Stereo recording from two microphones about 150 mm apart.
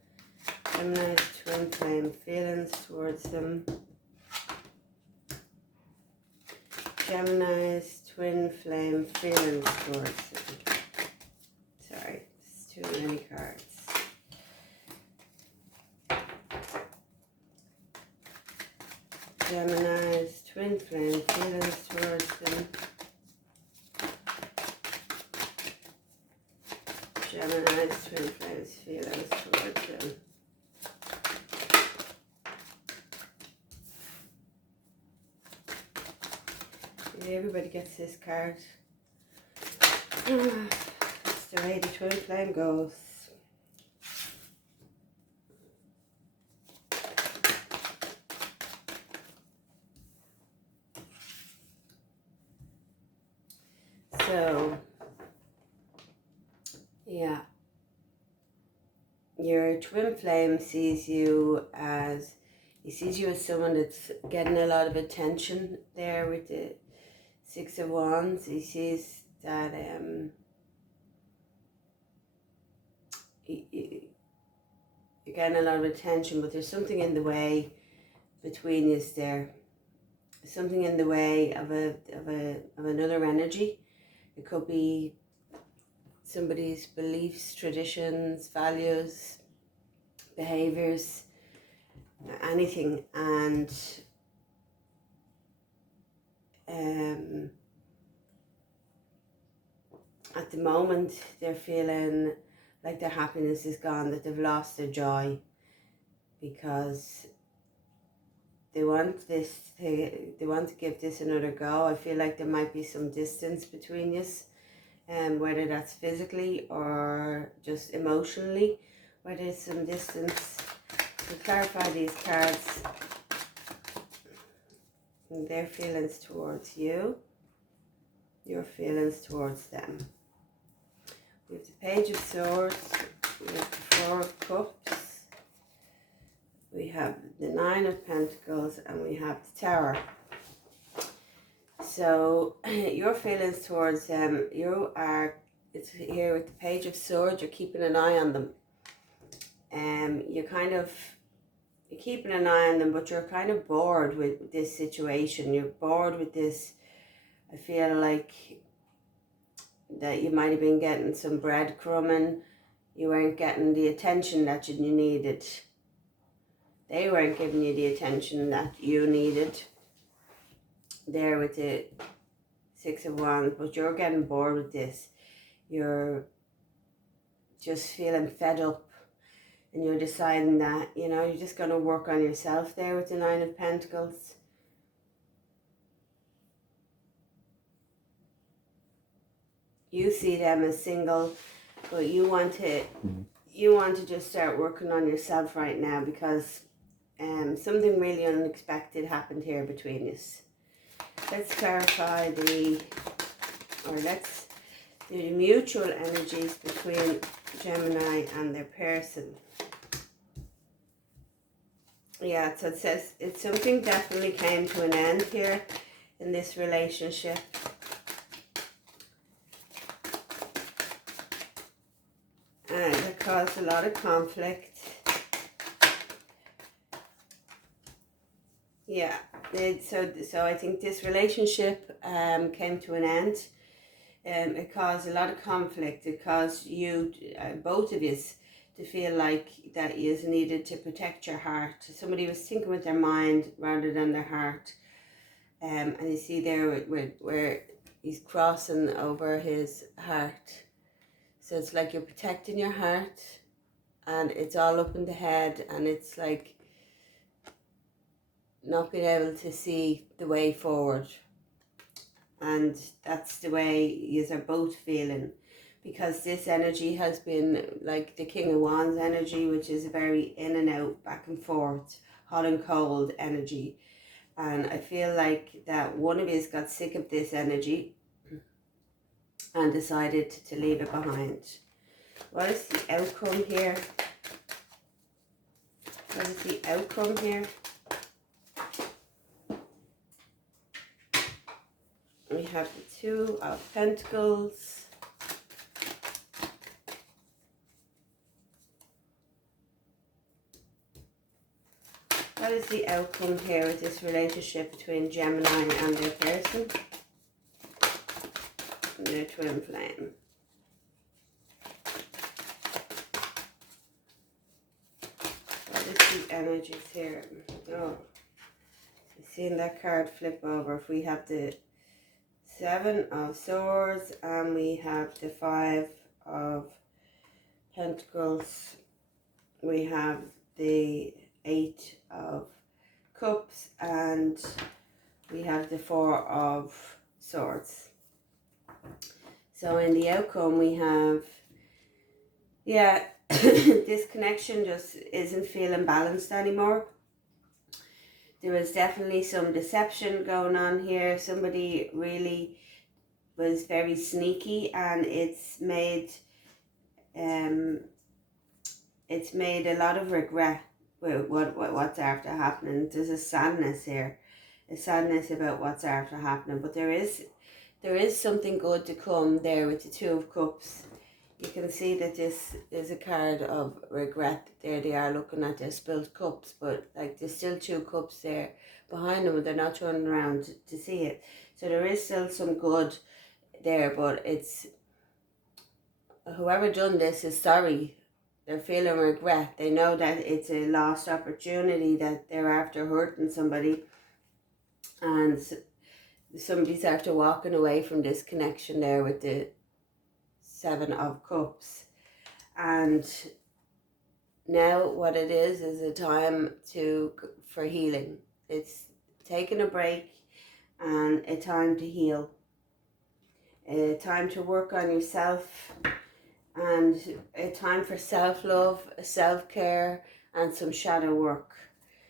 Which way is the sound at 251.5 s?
45° right (ahead or behind).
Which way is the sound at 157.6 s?
45° right (ahead or behind).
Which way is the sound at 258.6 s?
45° right (ahead or behind).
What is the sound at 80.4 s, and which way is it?
Speech, 40° right (ahead or behind).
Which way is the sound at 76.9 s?
50° right (ahead or behind).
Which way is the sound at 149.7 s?
50° right (ahead or behind).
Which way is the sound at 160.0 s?
45° right (ahead or behind).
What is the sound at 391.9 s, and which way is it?
Speech, 45° right (ahead or behind).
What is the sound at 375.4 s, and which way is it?
Speech, 50° right (ahead or behind).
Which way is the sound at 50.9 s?
10° right (ahead or behind).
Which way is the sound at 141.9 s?
45° right (ahead or behind).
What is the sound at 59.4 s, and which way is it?
Speech, 45° right (ahead or behind).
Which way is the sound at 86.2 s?
45° right (ahead or behind).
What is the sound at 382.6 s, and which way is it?
Speech, 45° right (ahead or behind).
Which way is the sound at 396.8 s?
50° right (ahead or behind).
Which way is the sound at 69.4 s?
45° right (ahead or behind).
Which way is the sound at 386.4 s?
45° right (ahead or behind).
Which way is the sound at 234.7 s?
40° right (ahead or behind).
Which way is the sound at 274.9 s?
45° right (ahead or behind).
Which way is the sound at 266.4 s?
50° right (ahead or behind).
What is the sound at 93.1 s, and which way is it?
Speech, 45° right (ahead or behind).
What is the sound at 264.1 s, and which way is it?
Speech, 45° right (ahead or behind).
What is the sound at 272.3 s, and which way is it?
Speech, 45° right (ahead or behind).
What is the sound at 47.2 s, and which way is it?
Tap, 25° right (ahead or behind).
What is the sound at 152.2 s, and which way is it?
Speech, 50° right (ahead or behind).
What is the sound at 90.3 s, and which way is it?
Speech, 45° right (ahead or behind).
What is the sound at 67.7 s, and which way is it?
Speech, 45° right (ahead or behind).